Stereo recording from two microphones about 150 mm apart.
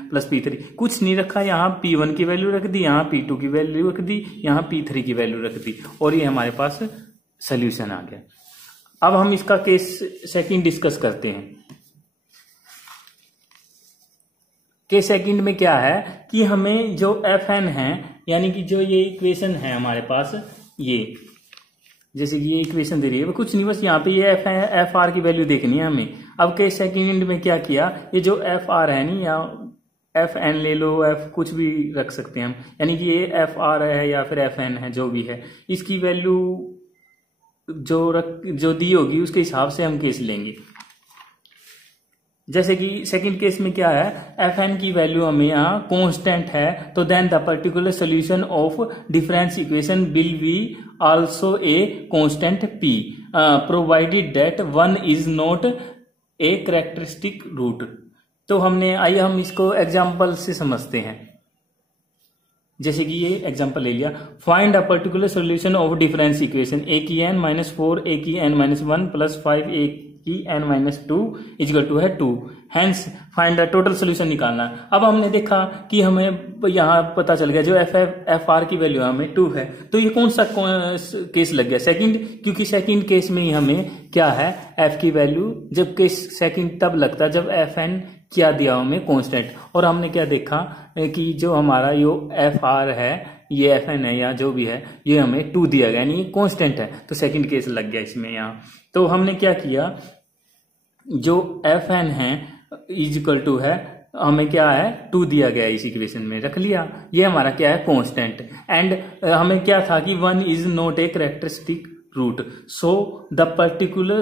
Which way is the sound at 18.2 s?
40° left (ahead or behind).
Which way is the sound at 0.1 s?
20° left (ahead or behind).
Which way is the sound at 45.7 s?
30° left (ahead or behind).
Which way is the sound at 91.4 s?
25° left (ahead or behind).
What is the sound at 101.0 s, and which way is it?
Speech, 30° left (ahead or behind).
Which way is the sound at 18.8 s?
55° left (ahead or behind).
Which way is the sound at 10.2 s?
35° left (ahead or behind).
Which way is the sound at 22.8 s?
25° left (ahead or behind).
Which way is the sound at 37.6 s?
30° left (ahead or behind).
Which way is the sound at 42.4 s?
20° left (ahead or behind).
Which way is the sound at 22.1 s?
20° left (ahead or behind).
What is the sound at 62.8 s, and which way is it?
A man's voice, 30° left (ahead or behind).